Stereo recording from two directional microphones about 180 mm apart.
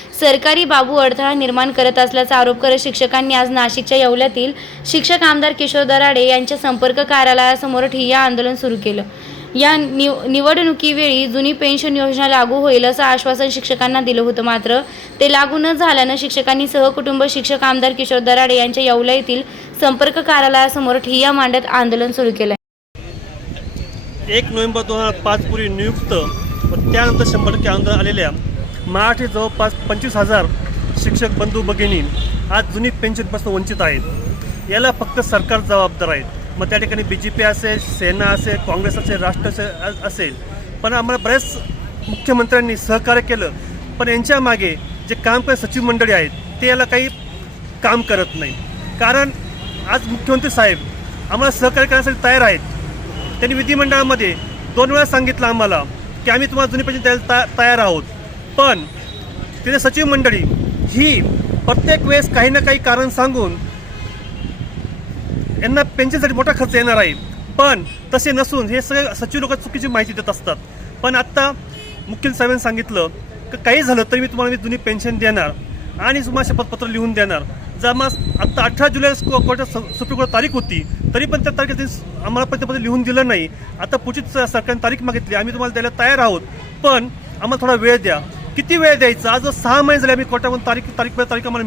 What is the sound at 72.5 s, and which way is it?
Speech, 5° right (ahead or behind).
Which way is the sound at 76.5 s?
15° right (ahead or behind).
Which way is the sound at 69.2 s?
20° right (ahead or behind).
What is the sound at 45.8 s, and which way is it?
Speech, 10° right (ahead or behind).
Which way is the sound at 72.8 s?
15° right (ahead or behind).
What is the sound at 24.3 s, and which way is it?
Speech, 5° right (ahead or behind).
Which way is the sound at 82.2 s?
20° right (ahead or behind).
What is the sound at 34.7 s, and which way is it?
Speech, 10° right (ahead or behind).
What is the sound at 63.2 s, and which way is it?
Speech, 25° right (ahead or behind).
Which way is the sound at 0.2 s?
Centre (ahead or behind).